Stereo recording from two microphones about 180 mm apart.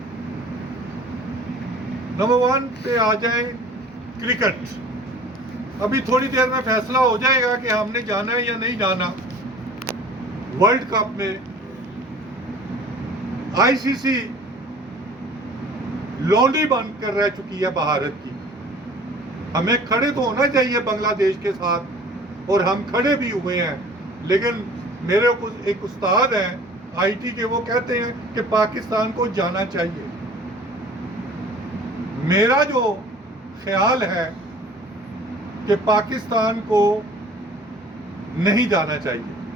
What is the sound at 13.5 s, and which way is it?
A man's voice, 20° right (ahead or behind).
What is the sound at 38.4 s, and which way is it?
Speech, 20° right (ahead or behind).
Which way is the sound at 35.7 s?
25° right (ahead or behind).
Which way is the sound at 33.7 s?
20° right (ahead or behind).